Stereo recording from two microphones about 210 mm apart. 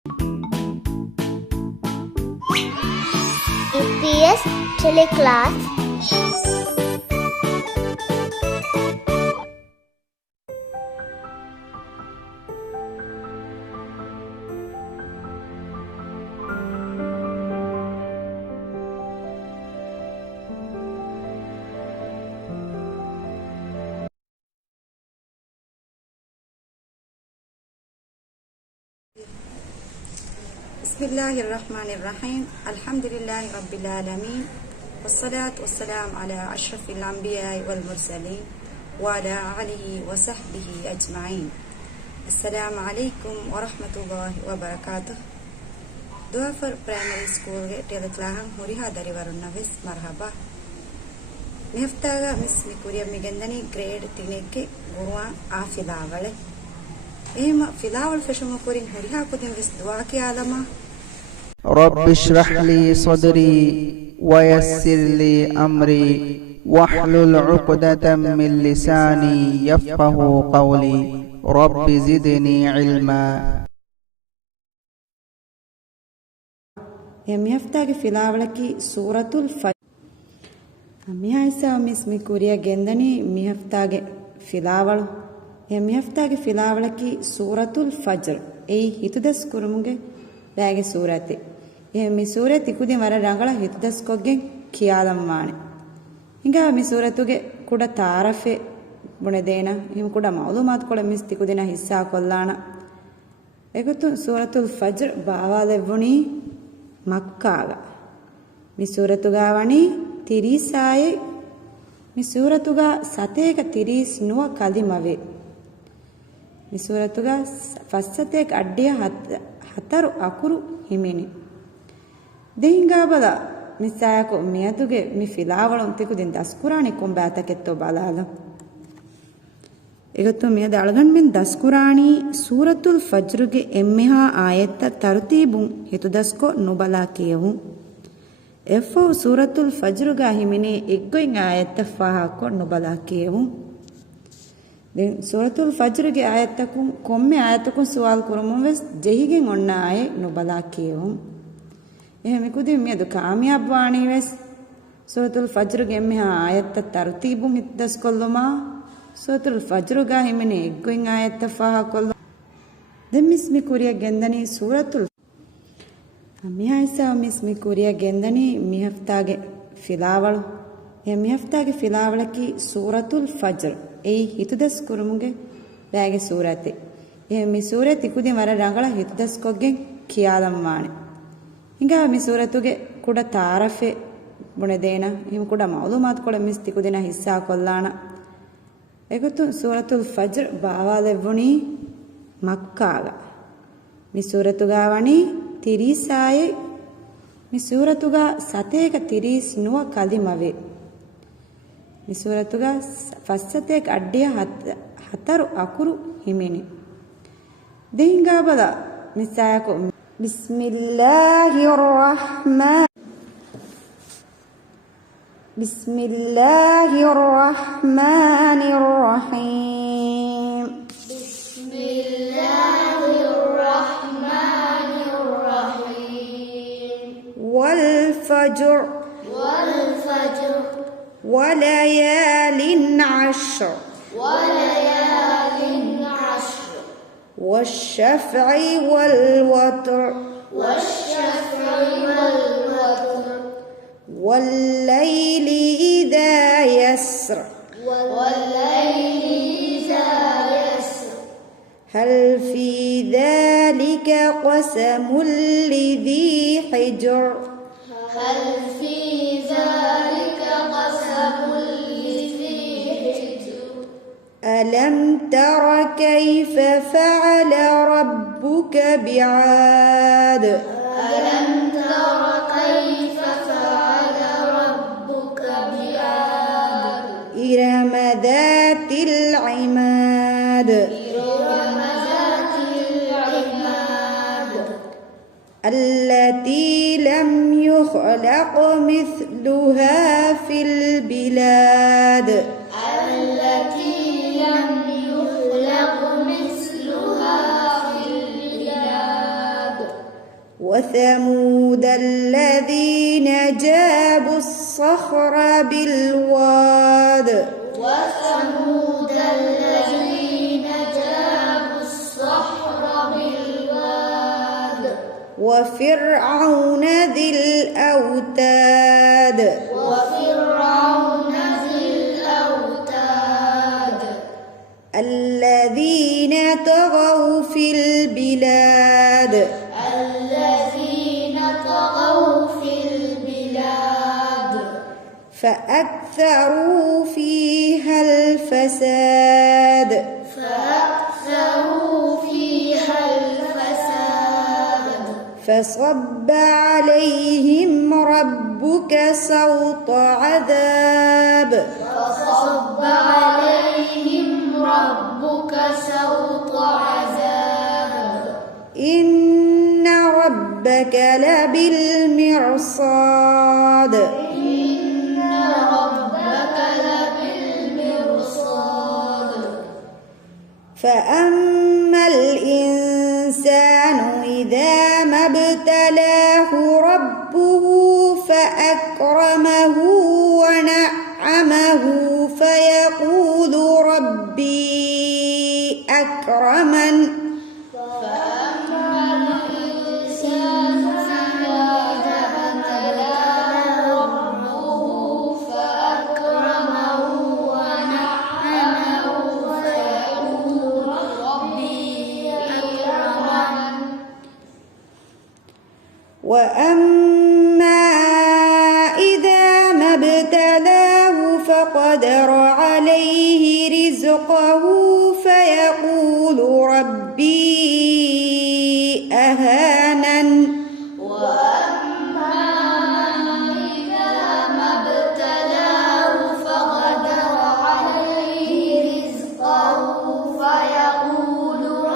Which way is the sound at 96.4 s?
40° right (ahead or behind).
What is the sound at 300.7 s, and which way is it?
Mantra, 35° right (ahead or behind).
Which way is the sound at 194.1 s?
40° right (ahead or behind).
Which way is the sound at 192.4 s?
40° right (ahead or behind).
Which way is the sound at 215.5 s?
20° right (ahead or behind).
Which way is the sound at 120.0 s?
45° right (ahead or behind).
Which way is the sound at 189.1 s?
40° right (ahead or behind).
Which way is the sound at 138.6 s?
50° right (ahead or behind).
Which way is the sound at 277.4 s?
35° right (ahead or behind).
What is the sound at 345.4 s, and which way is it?
Speech, 40° right (ahead or behind).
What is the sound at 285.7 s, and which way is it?
Music, 35° right (ahead or behind).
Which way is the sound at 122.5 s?
45° right (ahead or behind).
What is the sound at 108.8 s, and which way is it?
A woman's voice, 40° right (ahead or behind).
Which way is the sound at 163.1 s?
35° right (ahead or behind).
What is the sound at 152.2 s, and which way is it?
A woman's voice, 40° right (ahead or behind).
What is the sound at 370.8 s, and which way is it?
Music, 35° right (ahead or behind).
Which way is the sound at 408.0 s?
35° right (ahead or behind).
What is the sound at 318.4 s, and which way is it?
Mantra, 35° right (ahead or behind).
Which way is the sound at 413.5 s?
35° right (ahead or behind).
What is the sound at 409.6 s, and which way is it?
Music, 35° right (ahead or behind).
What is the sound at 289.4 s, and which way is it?
Mantra, 35° right (ahead or behind).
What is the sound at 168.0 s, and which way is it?
A woman's voice, 40° right (ahead or behind).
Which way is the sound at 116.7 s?
45° right (ahead or behind).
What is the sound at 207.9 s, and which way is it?
A woman's voice, 45° right (ahead or behind).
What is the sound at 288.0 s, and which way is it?
Speech, 40° right (ahead or behind).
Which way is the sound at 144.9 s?
40° right (ahead or behind).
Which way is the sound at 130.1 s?
50° right (ahead or behind).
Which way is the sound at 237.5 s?
35° right (ahead or behind).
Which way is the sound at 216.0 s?
20° right (ahead or behind).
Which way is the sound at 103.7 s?
40° right (ahead or behind).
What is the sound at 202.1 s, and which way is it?
A woman's voice, 40° right (ahead or behind).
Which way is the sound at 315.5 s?
35° right (ahead or behind).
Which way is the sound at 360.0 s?
35° right (ahead or behind).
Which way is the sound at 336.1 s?
35° right (ahead or behind).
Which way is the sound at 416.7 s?
35° right (ahead or behind).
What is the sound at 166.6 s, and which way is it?
A woman's voice, 40° right (ahead or behind).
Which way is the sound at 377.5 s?
35° right (ahead or behind).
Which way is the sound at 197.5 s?
40° right (ahead or behind).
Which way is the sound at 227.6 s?
40° right (ahead or behind).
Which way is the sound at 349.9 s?
40° right (ahead or behind).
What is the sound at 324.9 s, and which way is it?
Mantra, 35° right (ahead or behind).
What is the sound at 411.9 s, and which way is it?
Mantra, 35° right (ahead or behind).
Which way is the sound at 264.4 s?
35° right (ahead or behind).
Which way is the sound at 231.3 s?
40° right (ahead or behind).